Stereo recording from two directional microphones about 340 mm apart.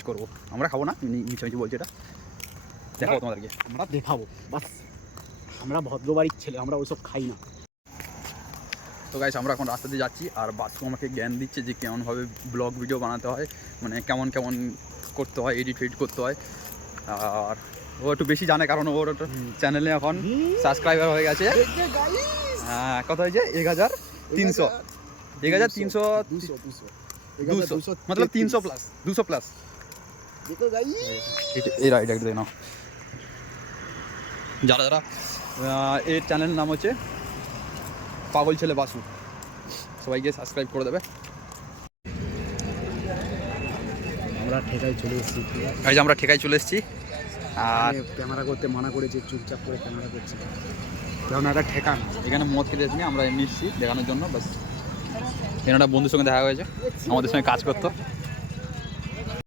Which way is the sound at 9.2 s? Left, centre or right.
Centre.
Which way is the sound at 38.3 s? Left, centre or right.
Centre.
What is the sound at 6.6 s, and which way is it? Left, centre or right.
Speech, right.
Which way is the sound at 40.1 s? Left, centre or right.
Centre.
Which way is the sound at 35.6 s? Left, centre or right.
Centre.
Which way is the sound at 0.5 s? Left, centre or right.
Centre.